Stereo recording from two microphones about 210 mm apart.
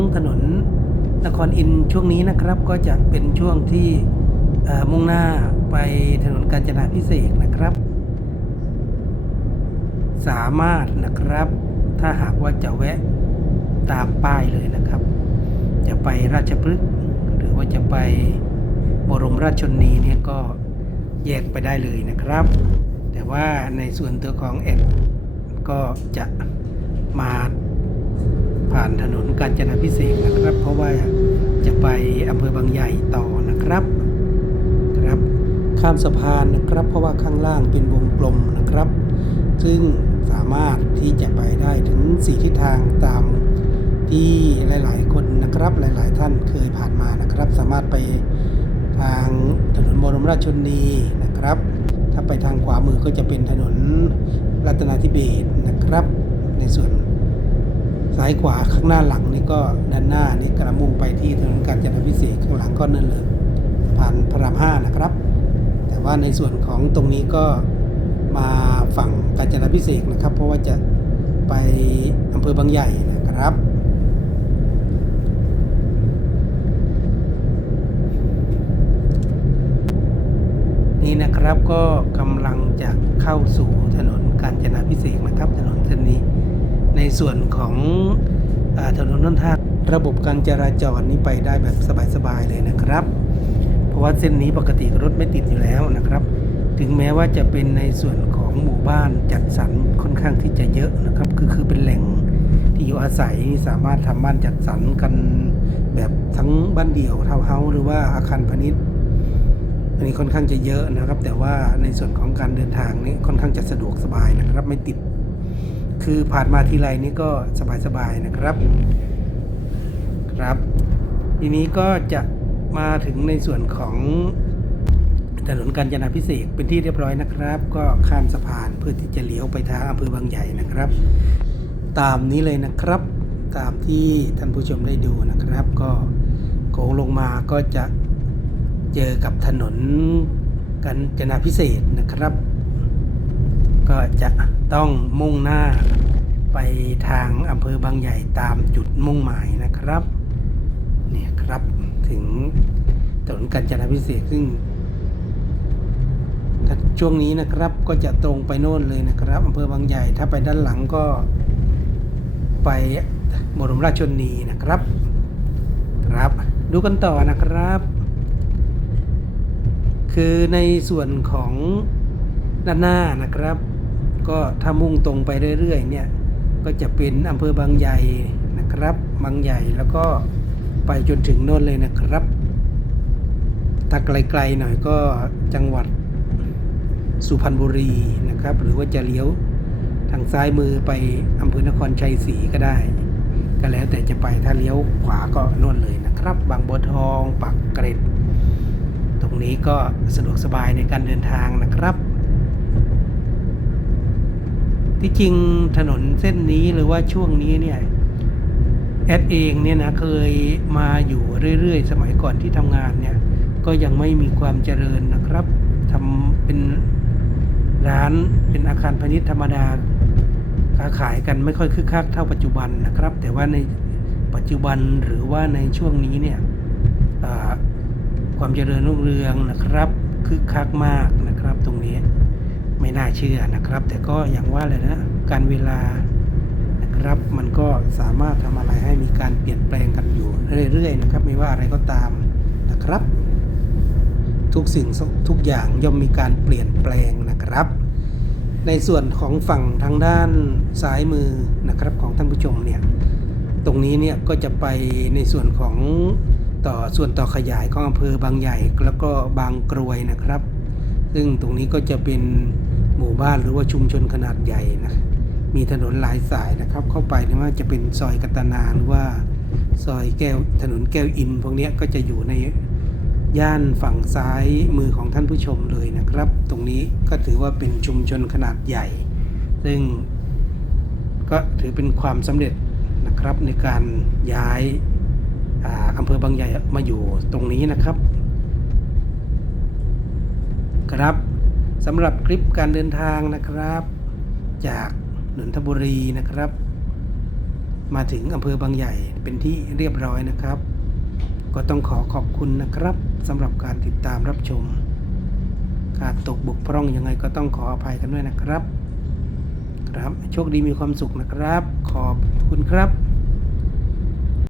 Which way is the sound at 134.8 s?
15° right (ahead or behind).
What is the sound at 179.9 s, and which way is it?
Speech, 15° right (ahead or behind).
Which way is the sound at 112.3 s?
10° right (ahead or behind).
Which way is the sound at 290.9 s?
10° right (ahead or behind).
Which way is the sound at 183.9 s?
15° right (ahead or behind).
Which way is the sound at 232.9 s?
5° right (ahead or behind).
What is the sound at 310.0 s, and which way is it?
Speech, 10° right (ahead or behind).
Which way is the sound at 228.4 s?
5° right (ahead or behind).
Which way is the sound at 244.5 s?
15° right (ahead or behind).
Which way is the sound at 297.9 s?
10° right (ahead or behind).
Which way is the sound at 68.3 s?
25° right (ahead or behind).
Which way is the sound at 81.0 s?
10° right (ahead or behind).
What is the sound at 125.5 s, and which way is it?
Speech, 10° right (ahead or behind).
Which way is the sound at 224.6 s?
5° right (ahead or behind).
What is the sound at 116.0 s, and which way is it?
Speech, 10° right (ahead or behind).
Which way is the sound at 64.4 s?
25° right (ahead or behind).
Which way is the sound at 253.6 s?
10° right (ahead or behind).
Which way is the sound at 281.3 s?
5° right (ahead or behind).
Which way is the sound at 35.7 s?
25° right (ahead or behind).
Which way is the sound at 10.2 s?
10° right (ahead or behind).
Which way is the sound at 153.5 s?
15° right (ahead or behind).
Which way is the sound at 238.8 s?
10° right (ahead or behind).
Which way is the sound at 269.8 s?
10° right (ahead or behind).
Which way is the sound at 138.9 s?
15° right (ahead or behind).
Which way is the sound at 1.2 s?
10° right (ahead or behind).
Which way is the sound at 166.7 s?
10° right (ahead or behind).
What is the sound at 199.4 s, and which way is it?
Speech, 5° right (ahead or behind).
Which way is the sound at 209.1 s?
10° right (ahead or behind).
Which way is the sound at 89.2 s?
5° right (ahead or behind).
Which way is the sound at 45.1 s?
20° right (ahead or behind).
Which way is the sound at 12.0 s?
10° right (ahead or behind).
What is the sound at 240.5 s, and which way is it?
Speech, 15° right (ahead or behind).